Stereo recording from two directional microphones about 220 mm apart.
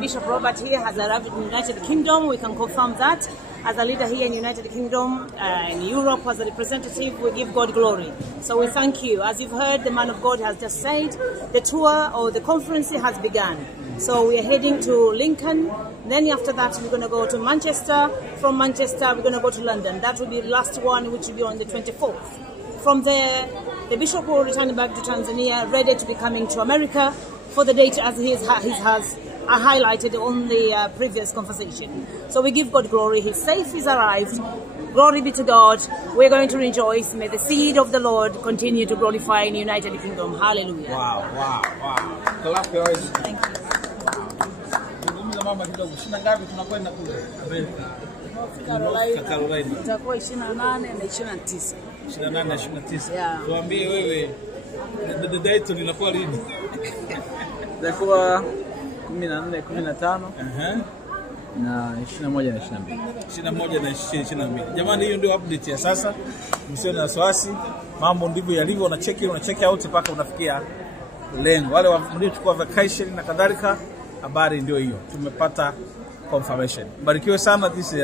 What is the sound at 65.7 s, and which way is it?
Speech, 25° left (ahead or behind).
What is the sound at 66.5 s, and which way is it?
A man's voice, 10° left (ahead or behind).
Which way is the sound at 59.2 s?
15° left (ahead or behind).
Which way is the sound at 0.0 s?
5° right (ahead or behind).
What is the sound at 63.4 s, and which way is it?
A man's voice, 55° left (ahead or behind).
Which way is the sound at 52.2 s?
50° left (ahead or behind).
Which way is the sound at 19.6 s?
15° right (ahead or behind).